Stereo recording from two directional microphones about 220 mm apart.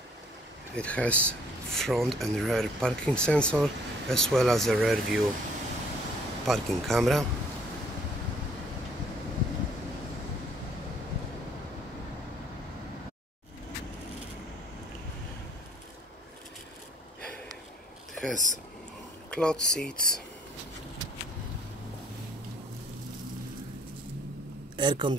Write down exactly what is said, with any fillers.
It has front and rear parking sensor as well as a rear view parking camera. It has cloth seats, air conditioning.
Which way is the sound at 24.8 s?
20° right (ahead or behind).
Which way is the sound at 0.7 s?
5° left (ahead or behind).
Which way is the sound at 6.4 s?
Centre (ahead or behind).